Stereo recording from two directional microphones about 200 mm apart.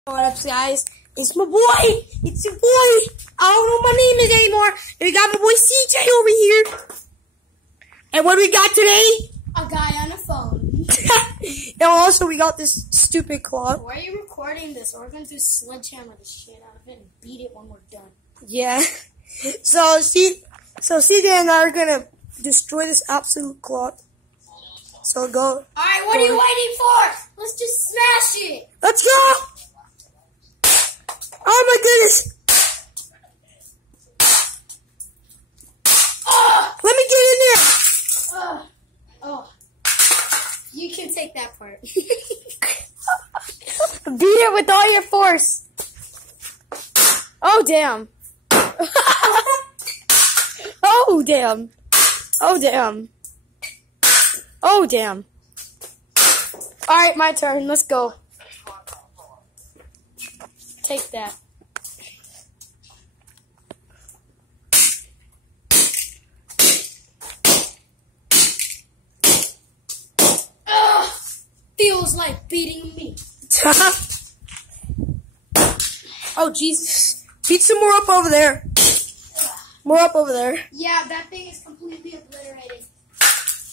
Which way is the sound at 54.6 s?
10° right (ahead or behind).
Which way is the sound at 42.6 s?
5° right (ahead or behind).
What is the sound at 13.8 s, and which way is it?
A woman's voice, 55° left (ahead or behind).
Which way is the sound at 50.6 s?
5° right (ahead or behind).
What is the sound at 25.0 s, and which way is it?
Speech, 10° right (ahead or behind).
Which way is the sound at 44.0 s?
15° left (ahead or behind).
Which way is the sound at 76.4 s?
Centre (ahead or behind).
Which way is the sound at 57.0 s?
15° left (ahead or behind).